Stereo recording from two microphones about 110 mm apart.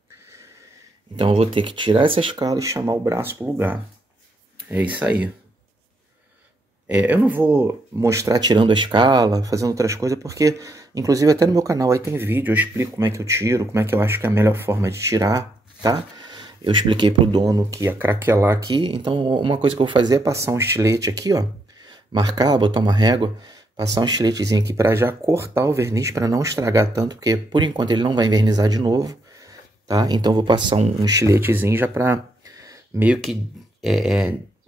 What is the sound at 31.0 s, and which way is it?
Speech, 30° right (ahead or behind).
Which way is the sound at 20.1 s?
25° right (ahead or behind).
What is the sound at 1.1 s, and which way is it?
Speech, 50° right (ahead or behind).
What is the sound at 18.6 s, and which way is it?
Speech, 45° right (ahead or behind).